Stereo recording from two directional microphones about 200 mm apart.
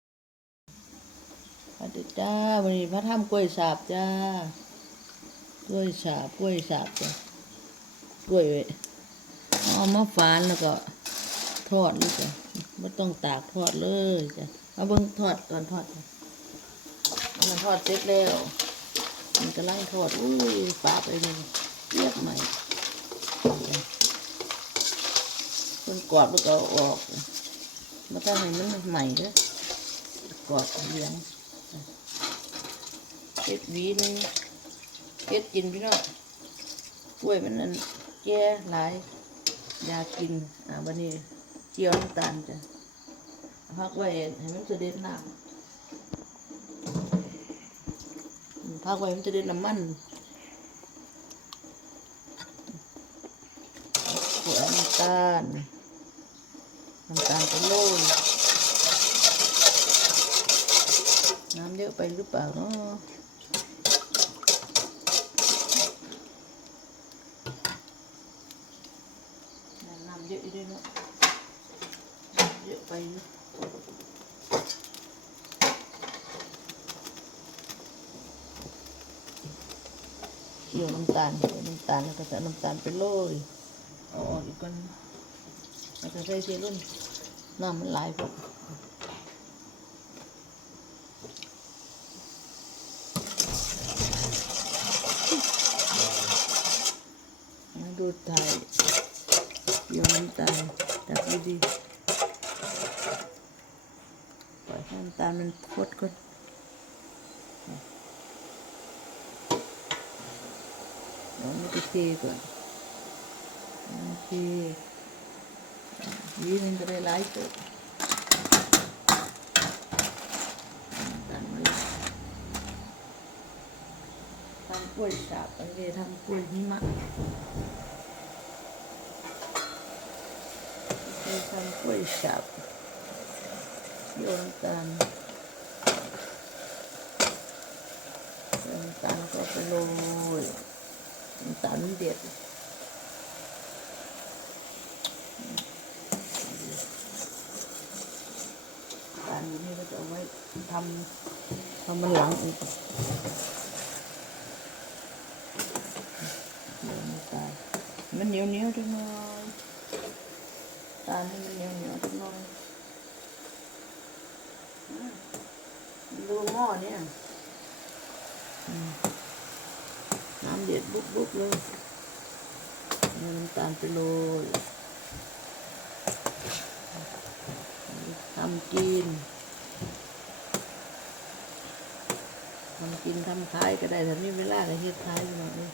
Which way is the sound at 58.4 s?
Centre (ahead or behind).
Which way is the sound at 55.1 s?
45° right (ahead or behind).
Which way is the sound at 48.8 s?
25° right (ahead or behind).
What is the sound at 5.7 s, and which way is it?
Speech, 40° right (ahead or behind).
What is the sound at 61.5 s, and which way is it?
Speech, 50° right (ahead or behind).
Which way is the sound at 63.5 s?
10° right (ahead or behind).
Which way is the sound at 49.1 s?
40° right (ahead or behind).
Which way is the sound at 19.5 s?
55° right (ahead or behind).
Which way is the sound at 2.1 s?
30° right (ahead or behind).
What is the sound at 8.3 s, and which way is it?
Speech, 40° right (ahead or behind).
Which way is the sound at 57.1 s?
50° right (ahead or behind).